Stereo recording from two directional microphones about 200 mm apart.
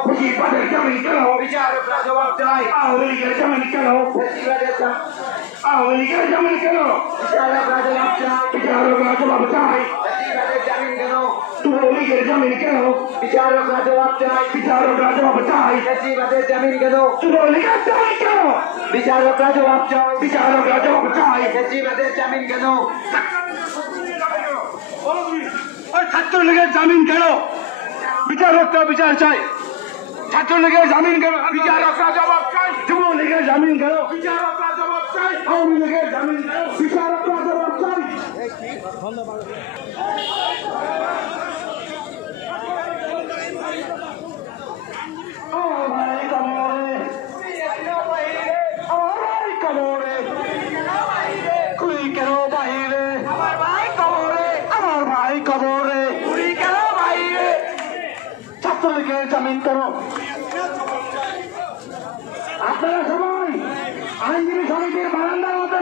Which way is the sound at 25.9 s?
35° right (ahead or behind).